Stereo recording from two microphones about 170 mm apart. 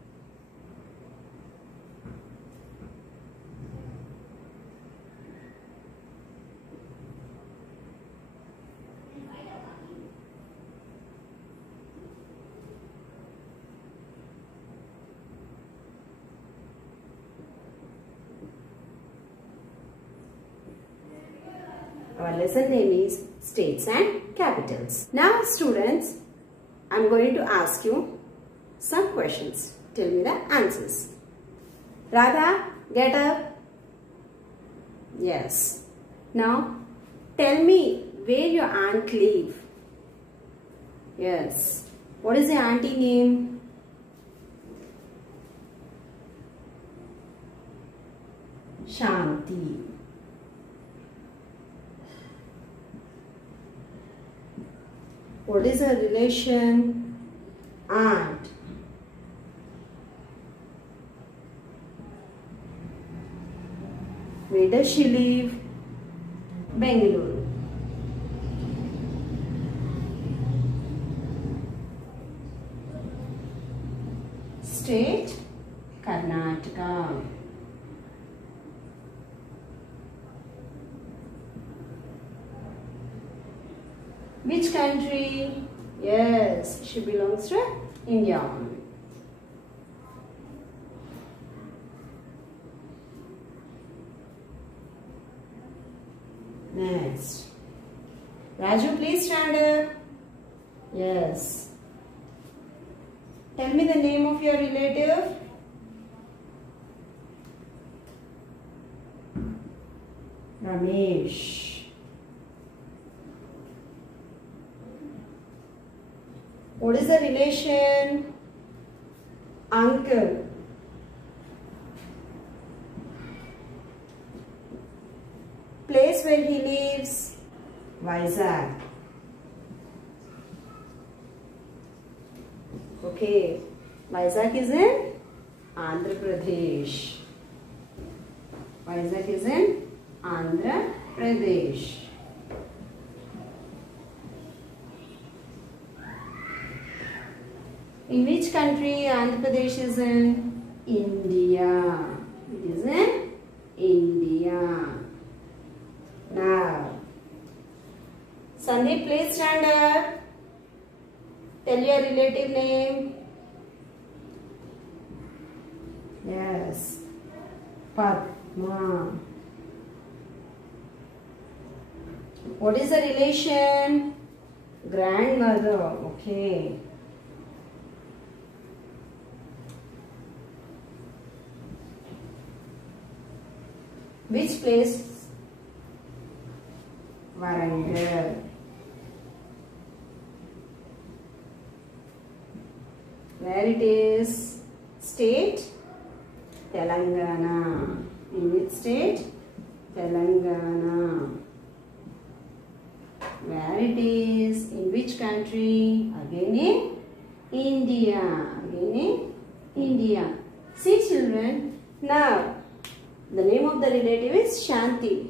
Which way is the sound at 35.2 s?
15° left (ahead or behind).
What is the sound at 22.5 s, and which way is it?
A woman's voice, 15° left (ahead or behind).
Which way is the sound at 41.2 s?
10° left (ahead or behind).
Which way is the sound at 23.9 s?
15° left (ahead or behind).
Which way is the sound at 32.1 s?
15° left (ahead or behind).